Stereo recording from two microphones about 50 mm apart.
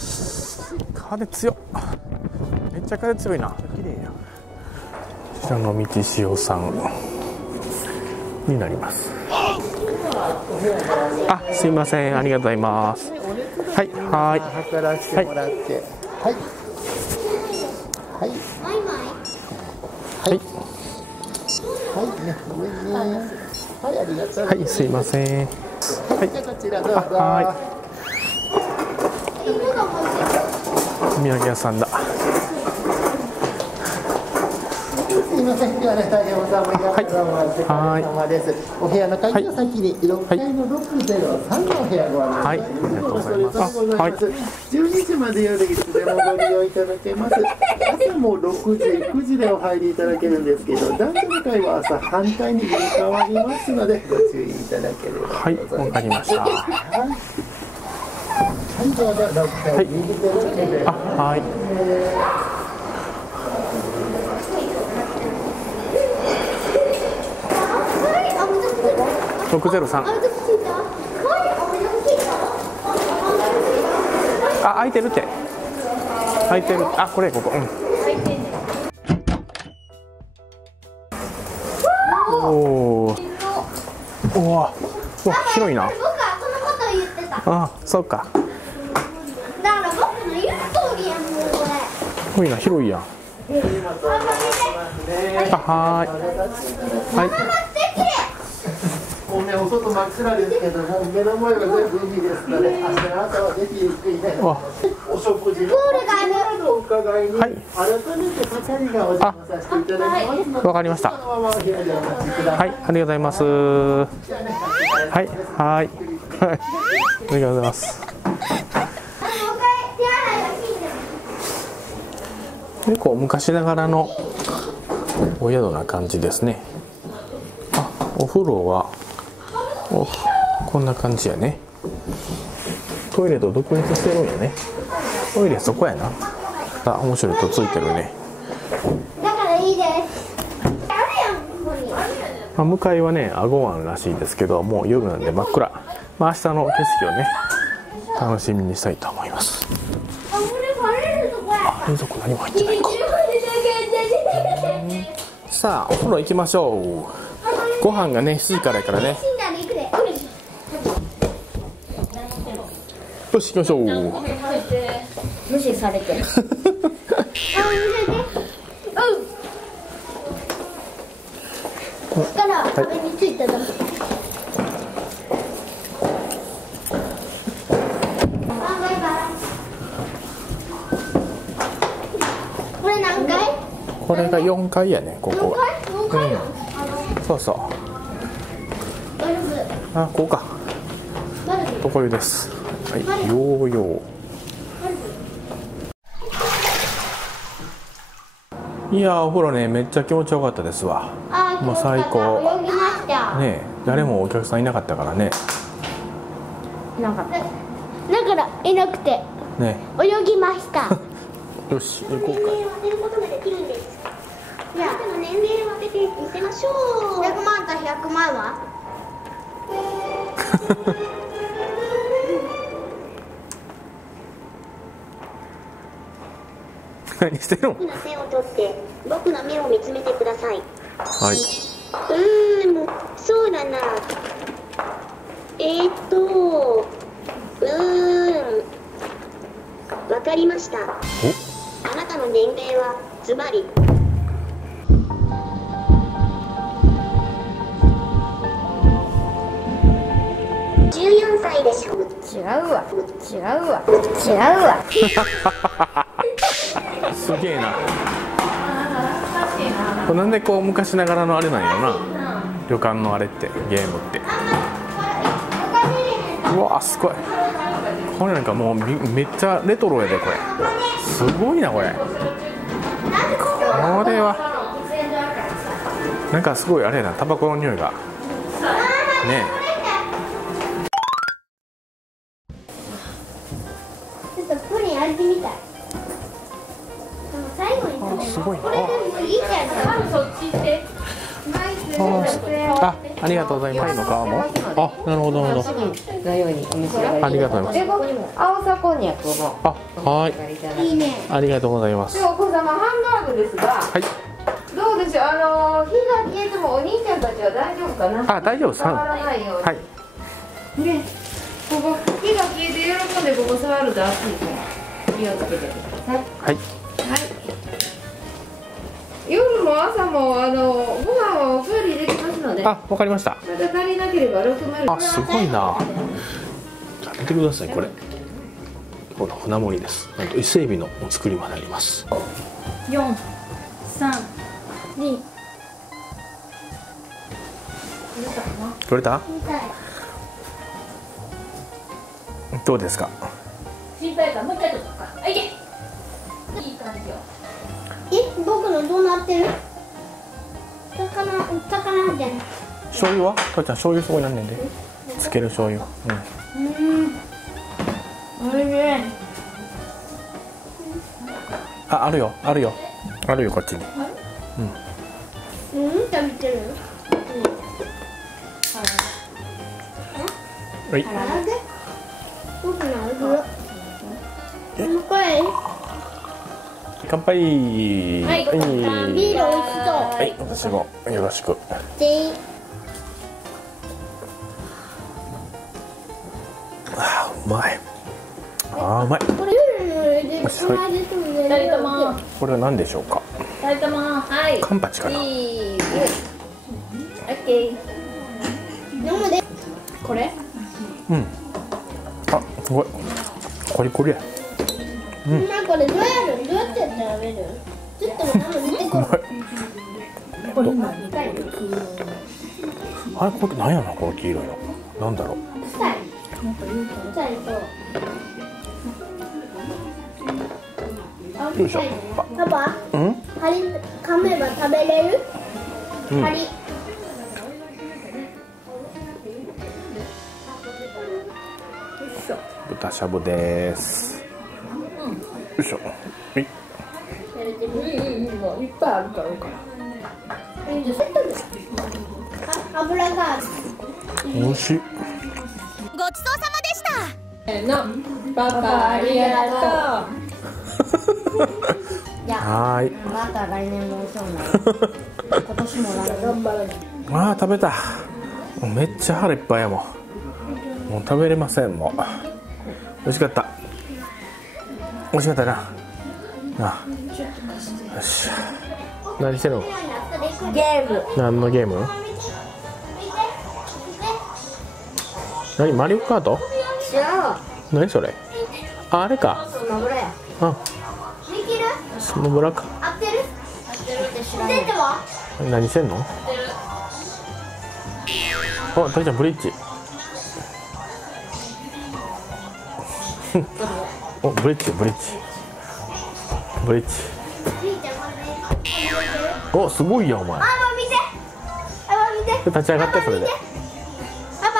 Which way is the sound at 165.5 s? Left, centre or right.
Right.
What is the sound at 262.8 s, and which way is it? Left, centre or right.
A woman's voice, right.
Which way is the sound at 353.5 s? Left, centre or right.
Right.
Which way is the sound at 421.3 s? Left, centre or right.
Right.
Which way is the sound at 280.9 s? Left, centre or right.
Left.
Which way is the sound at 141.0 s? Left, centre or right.
Centre.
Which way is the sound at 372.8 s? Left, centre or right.
Right.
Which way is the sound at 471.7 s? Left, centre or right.
Centre.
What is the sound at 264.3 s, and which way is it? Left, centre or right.
Children playing, centre.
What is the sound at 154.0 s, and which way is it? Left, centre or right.
Music, centre.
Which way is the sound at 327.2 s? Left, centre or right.
Centre.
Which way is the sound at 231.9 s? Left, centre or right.
Centre.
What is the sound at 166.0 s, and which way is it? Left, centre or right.
Chuckle, right.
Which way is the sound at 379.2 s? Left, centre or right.
Right.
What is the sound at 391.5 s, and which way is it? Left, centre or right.
A woman's voice, right.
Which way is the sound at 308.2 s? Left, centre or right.
Right.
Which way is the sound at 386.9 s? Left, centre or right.
Right.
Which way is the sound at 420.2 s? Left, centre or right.
Centre.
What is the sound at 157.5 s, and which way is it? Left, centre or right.
Bow-wow, right.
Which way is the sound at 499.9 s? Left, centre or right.
Centre.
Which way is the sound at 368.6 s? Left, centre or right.
Centre.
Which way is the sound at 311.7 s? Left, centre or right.
Right.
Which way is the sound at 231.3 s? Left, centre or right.
Centre.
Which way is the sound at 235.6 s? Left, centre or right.
Centre.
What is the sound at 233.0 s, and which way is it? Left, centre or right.
Bird, centre.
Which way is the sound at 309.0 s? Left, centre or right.
Right.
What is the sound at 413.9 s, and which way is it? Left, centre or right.
A child's voice, right.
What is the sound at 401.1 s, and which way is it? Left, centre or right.
Speech, right.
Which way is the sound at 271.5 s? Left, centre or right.
Right.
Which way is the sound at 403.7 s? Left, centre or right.
Right.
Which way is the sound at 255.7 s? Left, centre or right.
Right.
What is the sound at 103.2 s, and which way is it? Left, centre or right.
Speech, centre.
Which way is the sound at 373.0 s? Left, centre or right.
Centre.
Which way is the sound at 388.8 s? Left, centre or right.
Right.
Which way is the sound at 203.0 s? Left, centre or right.
Right.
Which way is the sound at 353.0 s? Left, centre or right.
Right.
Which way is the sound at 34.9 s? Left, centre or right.
Centre.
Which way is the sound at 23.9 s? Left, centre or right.
Centre.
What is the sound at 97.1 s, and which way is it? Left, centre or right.
A child's voice, centre.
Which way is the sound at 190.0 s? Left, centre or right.
Right.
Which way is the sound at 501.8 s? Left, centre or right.
Centre.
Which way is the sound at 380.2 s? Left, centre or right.
Right.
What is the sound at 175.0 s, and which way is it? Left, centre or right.
Clip-clop, centre.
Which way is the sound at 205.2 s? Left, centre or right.
Right.